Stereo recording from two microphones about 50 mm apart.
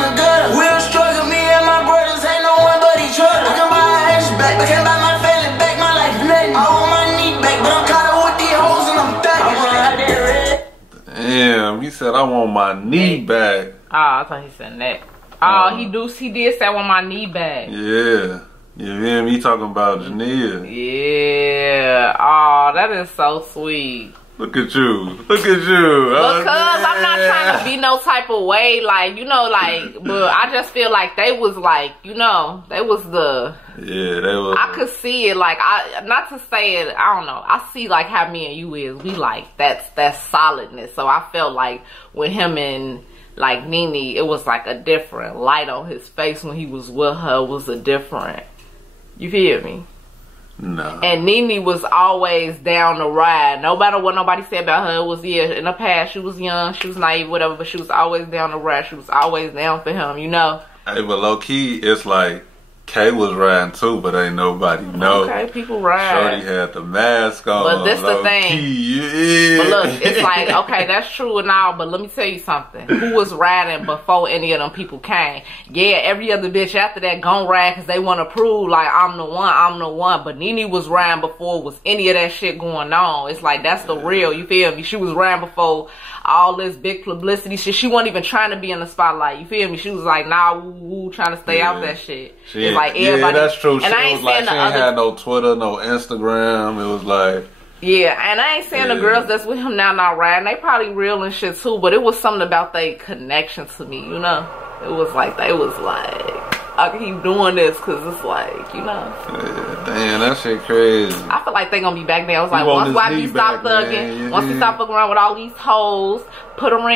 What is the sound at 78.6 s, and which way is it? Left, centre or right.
Speech, left.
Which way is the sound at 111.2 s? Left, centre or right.
Left.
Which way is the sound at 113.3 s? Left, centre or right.
Left.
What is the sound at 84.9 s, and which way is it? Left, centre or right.
Speech, left.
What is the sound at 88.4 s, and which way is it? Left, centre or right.
Speech, centre.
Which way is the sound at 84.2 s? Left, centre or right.
Left.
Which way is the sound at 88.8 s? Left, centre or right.
Left.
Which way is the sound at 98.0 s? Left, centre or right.
Left.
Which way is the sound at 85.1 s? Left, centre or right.
Centre.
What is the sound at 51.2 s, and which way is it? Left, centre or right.
Speech, left.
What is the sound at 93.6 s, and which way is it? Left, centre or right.
Speech, centre.